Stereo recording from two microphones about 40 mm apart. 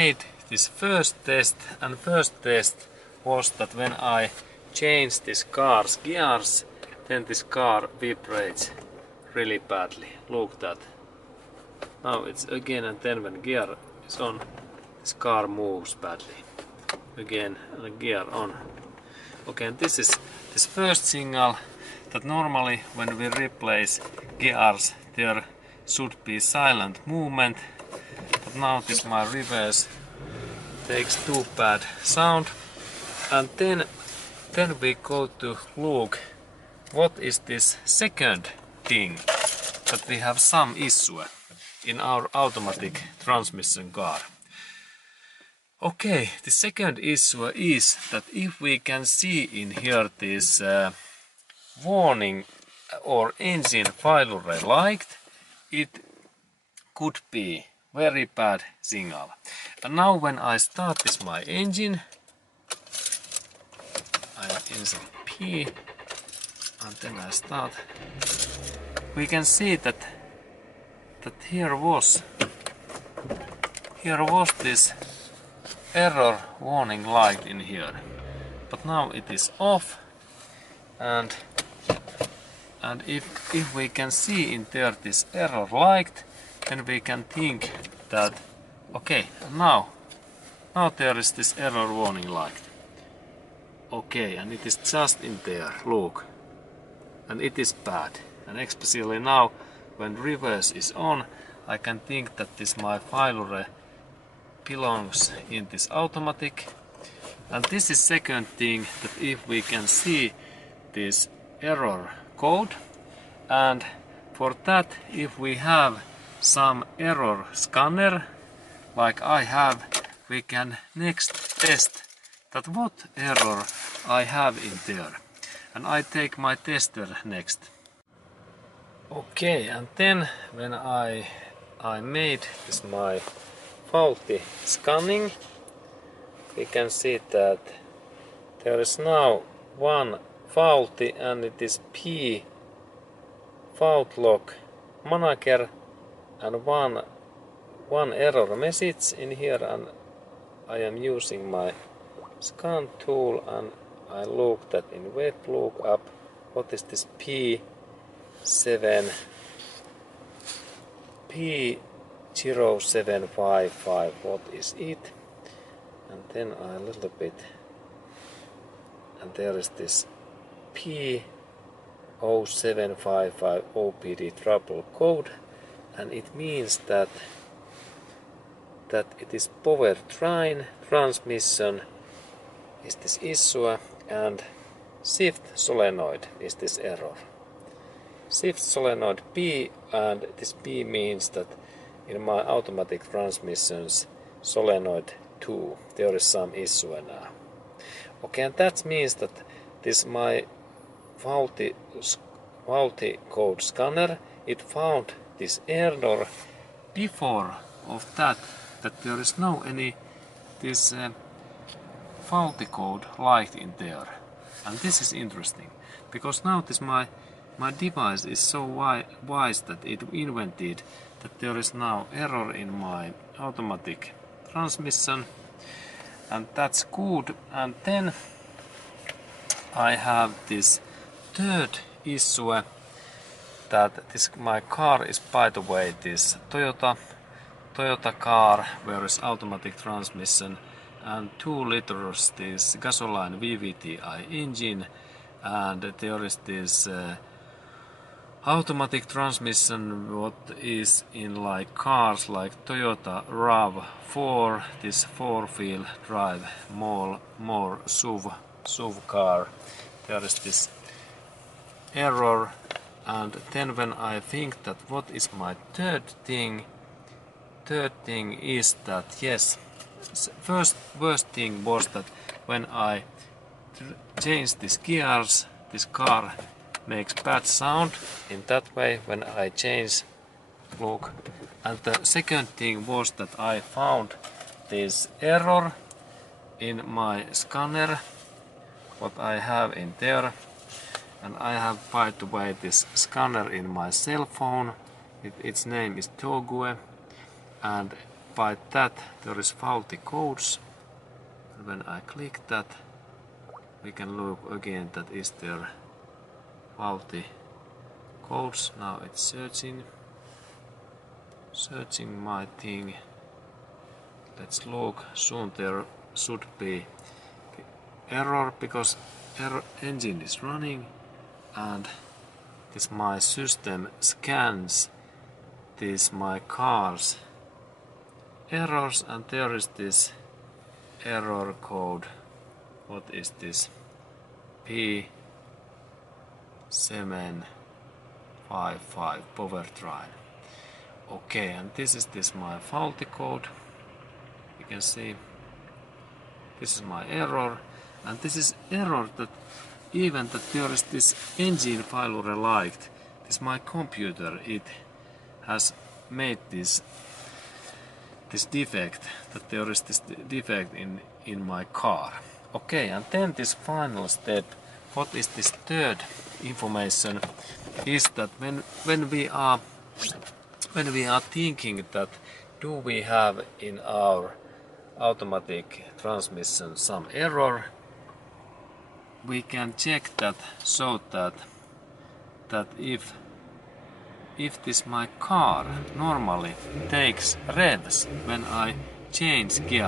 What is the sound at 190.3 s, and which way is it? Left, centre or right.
Speech, centre.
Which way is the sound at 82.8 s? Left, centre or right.
Centre.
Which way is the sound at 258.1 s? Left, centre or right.
Right.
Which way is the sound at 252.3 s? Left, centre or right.
Centre.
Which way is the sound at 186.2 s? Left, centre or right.
Centre.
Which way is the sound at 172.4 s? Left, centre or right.
Centre.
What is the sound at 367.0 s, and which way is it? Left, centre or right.
Speech, centre.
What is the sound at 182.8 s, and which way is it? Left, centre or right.
Speech, centre.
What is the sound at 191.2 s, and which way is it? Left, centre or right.
Speech, centre.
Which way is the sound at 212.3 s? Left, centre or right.
Centre.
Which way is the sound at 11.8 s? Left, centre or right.
Centre.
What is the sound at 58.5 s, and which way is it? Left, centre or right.
Speech, centre.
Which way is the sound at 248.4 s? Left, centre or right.
Centre.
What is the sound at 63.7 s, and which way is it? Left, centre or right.
Vehicle, centre.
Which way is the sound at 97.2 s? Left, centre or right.
Centre.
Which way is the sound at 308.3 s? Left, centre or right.
Centre.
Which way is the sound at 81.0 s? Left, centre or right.
Centre.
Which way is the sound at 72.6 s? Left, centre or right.
Centre.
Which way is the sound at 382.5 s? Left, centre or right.
Centre.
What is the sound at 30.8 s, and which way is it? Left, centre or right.
Speech, centre.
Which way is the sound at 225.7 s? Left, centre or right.
Centre.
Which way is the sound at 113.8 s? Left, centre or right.
Centre.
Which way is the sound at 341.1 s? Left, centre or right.
Centre.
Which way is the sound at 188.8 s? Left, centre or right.
Centre.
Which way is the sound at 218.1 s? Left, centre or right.
Centre.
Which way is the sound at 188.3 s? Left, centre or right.
Centre.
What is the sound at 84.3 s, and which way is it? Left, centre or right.
Speech, centre.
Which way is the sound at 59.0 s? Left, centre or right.
Centre.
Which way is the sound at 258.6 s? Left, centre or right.
Centre.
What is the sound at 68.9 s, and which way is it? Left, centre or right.
Speech, centre.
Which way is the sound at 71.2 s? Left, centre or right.
Centre.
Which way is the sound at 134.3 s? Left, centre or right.
Centre.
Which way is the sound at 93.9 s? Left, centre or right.
Centre.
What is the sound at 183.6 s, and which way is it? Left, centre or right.
Speech, centre.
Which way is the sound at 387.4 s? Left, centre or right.
Centre.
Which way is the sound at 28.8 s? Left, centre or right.
Centre.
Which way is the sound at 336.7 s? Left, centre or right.
Centre.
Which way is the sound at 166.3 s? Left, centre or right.
Centre.